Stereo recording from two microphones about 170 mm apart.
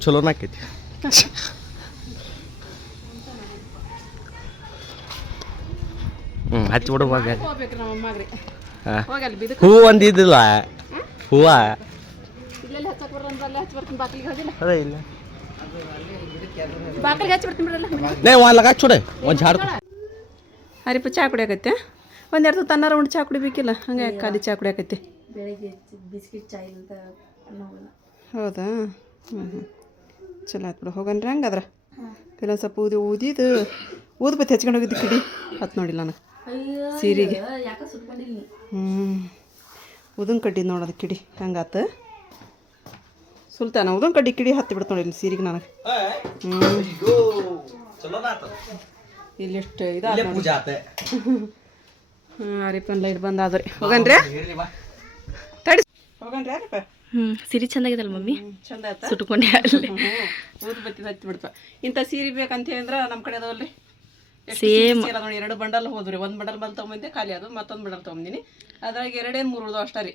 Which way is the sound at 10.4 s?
30° left (ahead or behind).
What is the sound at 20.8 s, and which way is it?
A woman's voice, centre (ahead or behind).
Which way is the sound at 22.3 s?
10° left (ahead or behind).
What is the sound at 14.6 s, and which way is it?
A man's voice, 20° left (ahead or behind).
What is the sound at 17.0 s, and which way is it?
A woman's voice, 15° right (ahead or behind).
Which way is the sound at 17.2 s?
Centre (ahead or behind).